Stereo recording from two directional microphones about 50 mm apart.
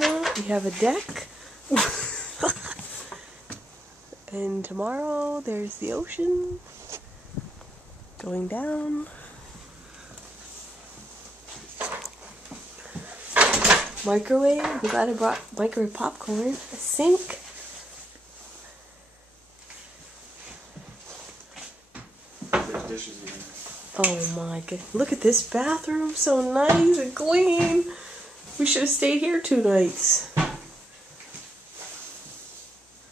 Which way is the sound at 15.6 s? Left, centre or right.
Right.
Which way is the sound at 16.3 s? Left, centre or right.
Centre.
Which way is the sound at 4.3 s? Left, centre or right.
Right.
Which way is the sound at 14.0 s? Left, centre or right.
Centre.